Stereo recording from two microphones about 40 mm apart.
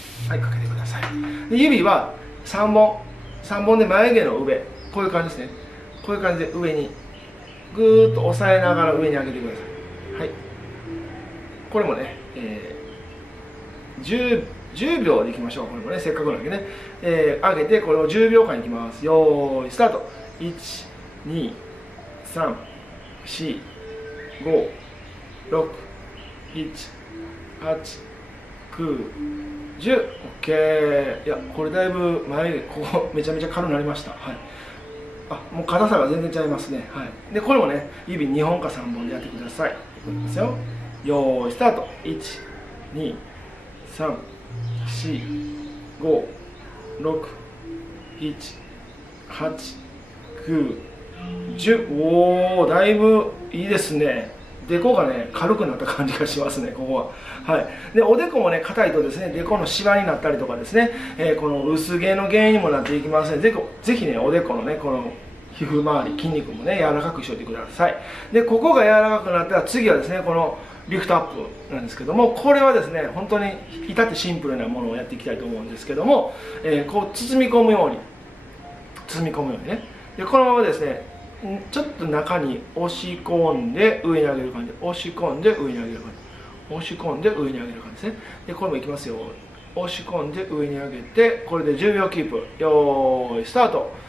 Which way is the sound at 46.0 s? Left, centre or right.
Left.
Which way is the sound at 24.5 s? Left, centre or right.
Left.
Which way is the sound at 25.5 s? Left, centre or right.
Left.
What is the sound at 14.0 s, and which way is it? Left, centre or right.
A man's voice, centre.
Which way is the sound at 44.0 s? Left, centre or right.
Centre.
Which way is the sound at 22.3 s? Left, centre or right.
Centre.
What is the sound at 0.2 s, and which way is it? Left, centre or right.
Music, centre.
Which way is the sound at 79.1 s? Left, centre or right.
Centre.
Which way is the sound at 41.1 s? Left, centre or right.
Centre.